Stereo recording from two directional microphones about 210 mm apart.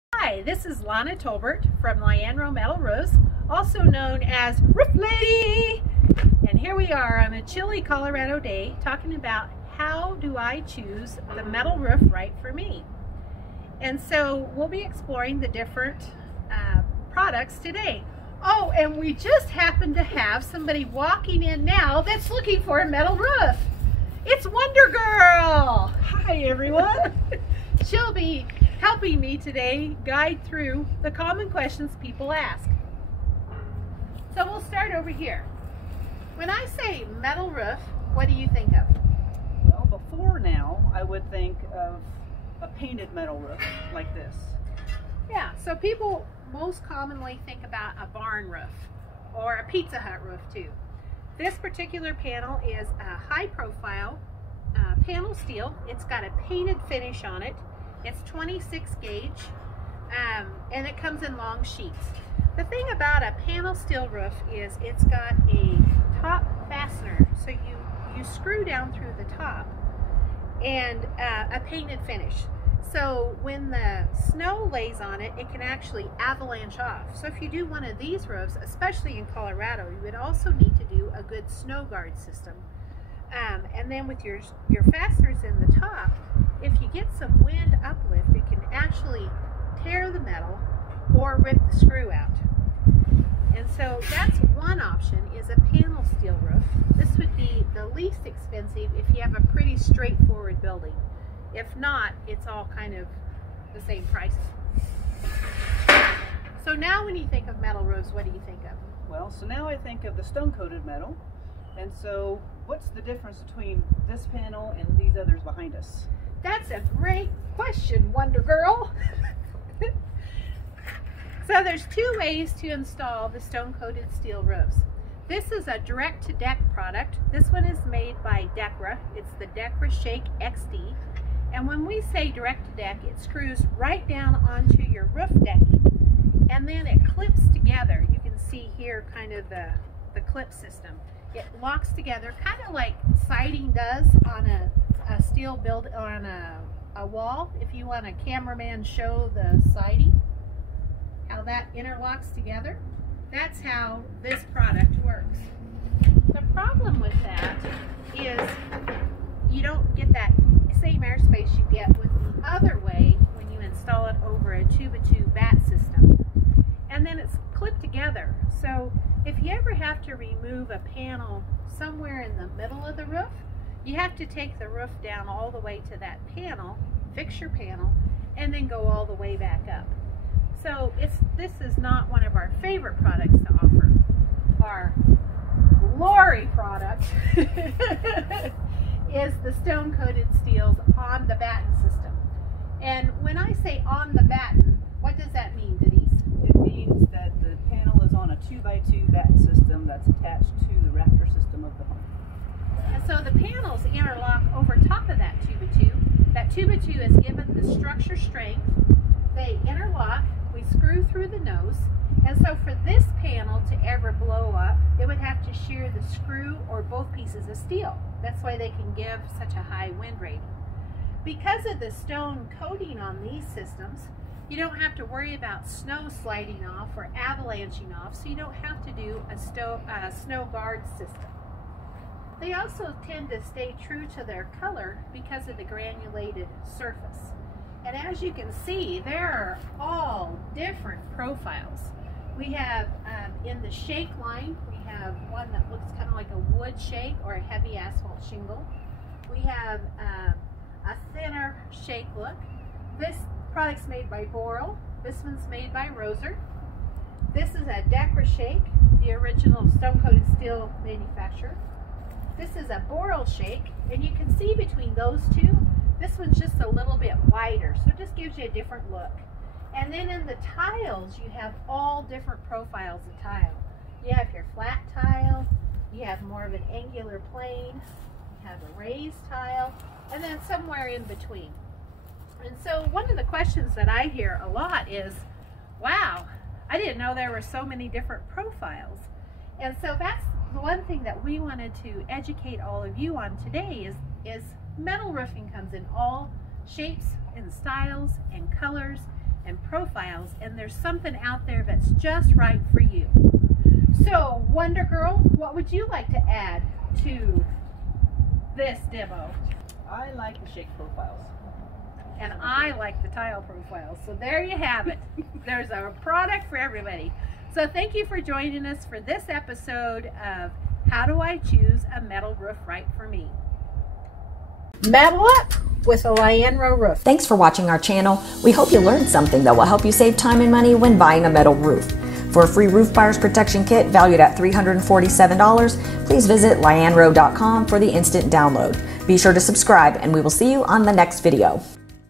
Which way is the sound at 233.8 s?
10° right (ahead or behind).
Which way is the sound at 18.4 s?
Centre (ahead or behind).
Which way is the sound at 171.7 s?
5° right (ahead or behind).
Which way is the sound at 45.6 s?
5° right (ahead or behind).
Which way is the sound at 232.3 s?
10° right (ahead or behind).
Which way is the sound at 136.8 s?
5° right (ahead or behind).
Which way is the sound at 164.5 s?
10° right (ahead or behind).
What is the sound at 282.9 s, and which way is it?
A woman's voice, centre (ahead or behind).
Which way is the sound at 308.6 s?
5° right (ahead or behind).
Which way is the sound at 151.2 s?
45° right (ahead or behind).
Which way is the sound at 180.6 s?
10° right (ahead or behind).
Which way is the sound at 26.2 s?
15° left (ahead or behind).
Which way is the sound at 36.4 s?
5° right (ahead or behind).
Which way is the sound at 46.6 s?
5° right (ahead or behind).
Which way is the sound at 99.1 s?
Centre (ahead or behind).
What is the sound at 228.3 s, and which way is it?
A woman's voice, 15° right (ahead or behind).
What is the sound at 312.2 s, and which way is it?
A woman's voice, 5° right (ahead or behind).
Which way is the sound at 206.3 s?
15° right (ahead or behind).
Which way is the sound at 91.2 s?
Centre (ahead or behind).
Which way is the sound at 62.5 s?
5° right (ahead or behind).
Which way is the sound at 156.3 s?
15° right (ahead or behind).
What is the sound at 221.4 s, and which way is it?
A woman's voice, 5° right (ahead or behind).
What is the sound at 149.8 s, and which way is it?
Speech, 25° right (ahead or behind).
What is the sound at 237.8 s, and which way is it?
A woman's voice, 15° right (ahead or behind).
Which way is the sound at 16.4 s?
Centre (ahead or behind).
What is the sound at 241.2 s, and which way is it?
A woman's voice, 15° right (ahead or behind).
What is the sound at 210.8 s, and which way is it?
A woman's voice, 10° right (ahead or behind).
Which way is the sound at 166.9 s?
10° right (ahead or behind).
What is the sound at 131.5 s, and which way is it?
A woman's voice, centre (ahead or behind).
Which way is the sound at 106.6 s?
5° right (ahead or behind).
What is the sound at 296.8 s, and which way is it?
A woman's voice, 5° right (ahead or behind).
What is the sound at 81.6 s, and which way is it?
A woman's voice, centre (ahead or behind).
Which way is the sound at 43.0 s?
10° left (ahead or behind).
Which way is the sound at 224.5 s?
15° right (ahead or behind).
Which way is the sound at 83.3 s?
Centre (ahead or behind).